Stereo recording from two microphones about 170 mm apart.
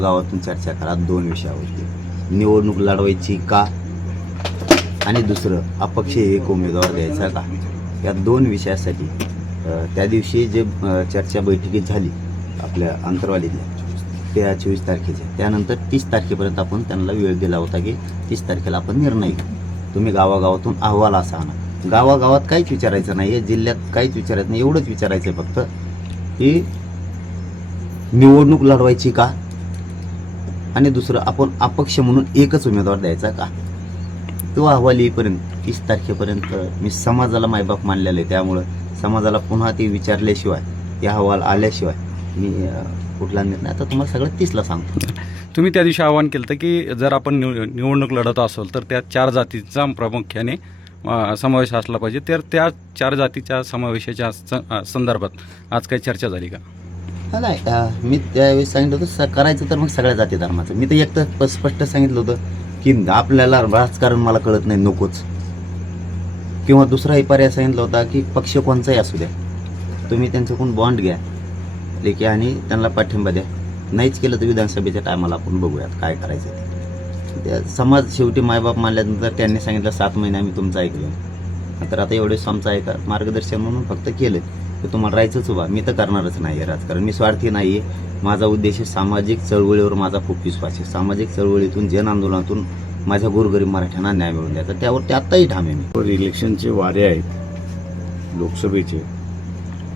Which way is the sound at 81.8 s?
30° right (ahead or behind).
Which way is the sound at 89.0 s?
35° right (ahead or behind).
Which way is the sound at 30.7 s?
30° right (ahead or behind).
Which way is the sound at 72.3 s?
25° right (ahead or behind).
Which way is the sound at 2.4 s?
35° right (ahead or behind).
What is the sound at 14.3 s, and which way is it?
Speech, 35° right (ahead or behind).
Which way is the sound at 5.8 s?
35° right (ahead or behind).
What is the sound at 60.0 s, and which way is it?
Speech, 30° right (ahead or behind).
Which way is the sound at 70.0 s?
30° right (ahead or behind).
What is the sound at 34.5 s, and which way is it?
A man's voice, 30° right (ahead or behind).